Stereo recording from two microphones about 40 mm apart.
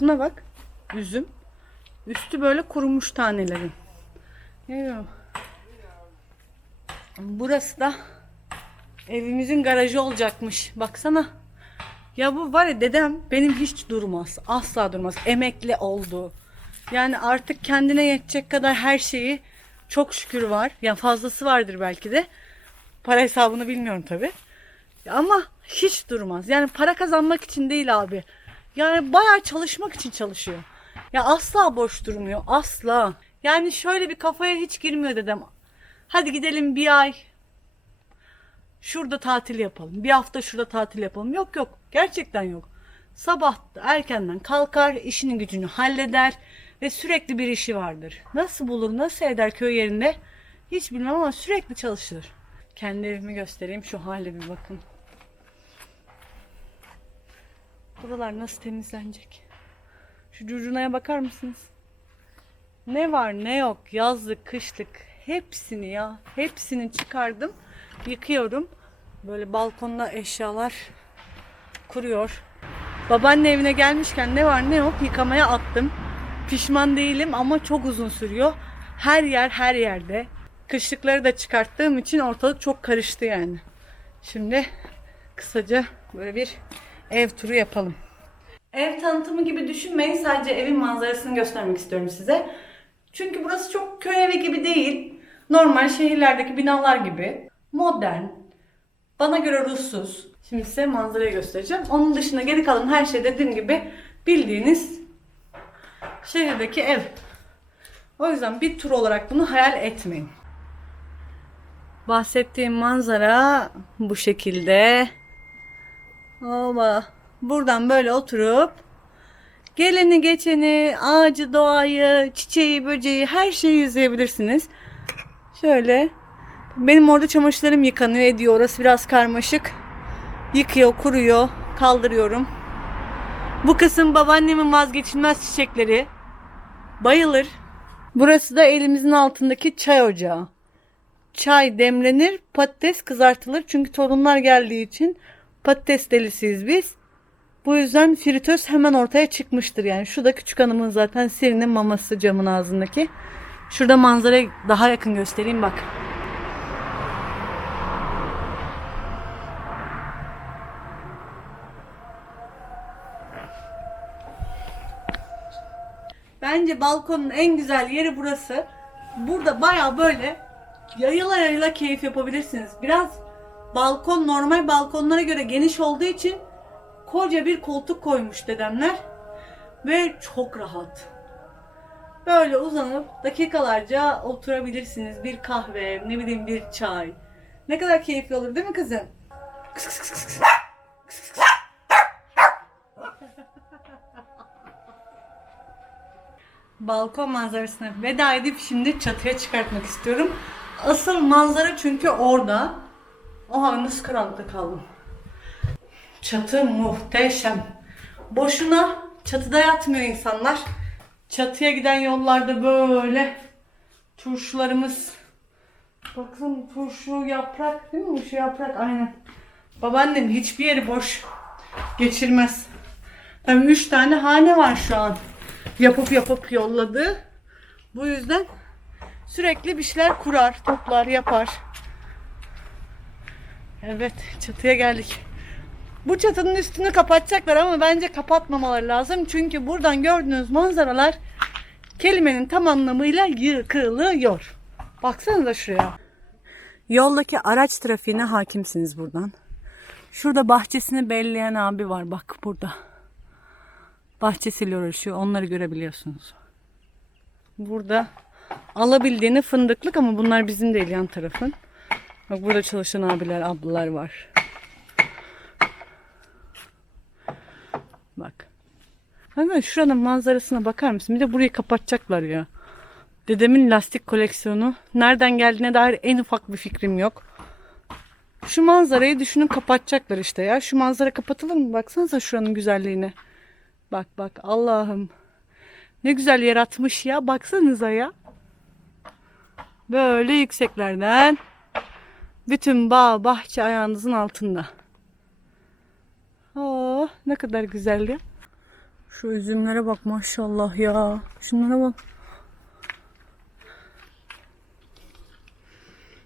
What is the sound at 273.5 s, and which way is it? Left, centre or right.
Speech, right.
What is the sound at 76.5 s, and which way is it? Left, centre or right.
Speech, right.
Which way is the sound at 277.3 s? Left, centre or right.
Centre.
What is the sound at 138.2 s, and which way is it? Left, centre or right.
Speech, right.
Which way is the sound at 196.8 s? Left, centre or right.
Centre.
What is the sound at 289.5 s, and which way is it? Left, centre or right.
Speech, centre.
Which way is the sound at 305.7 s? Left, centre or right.
Right.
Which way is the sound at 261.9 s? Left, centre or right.
Left.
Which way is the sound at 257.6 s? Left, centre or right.
Right.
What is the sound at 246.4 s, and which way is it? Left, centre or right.
Speech, right.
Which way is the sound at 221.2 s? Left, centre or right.
Centre.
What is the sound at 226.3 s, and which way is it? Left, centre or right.
Speech, right.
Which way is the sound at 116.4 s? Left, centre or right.
Centre.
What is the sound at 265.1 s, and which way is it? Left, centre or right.
Clock, right.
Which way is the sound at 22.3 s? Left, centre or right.
Centre.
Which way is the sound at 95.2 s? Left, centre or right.
Centre.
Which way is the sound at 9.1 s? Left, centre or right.
Centre.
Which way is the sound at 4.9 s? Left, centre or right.
Centre.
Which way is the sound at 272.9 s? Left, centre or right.
Centre.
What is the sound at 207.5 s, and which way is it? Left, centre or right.
A woman's voice, centre.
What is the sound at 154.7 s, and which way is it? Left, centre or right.
Speech, centre.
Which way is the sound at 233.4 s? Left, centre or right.
Centre.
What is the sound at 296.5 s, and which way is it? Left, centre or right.
Speech, centre.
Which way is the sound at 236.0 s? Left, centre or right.
Right.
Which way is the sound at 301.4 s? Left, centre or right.
Right.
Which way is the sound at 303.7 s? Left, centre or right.
Right.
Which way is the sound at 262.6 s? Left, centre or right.
Right.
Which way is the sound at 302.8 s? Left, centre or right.
Left.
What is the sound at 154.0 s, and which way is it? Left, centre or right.
Speech, right.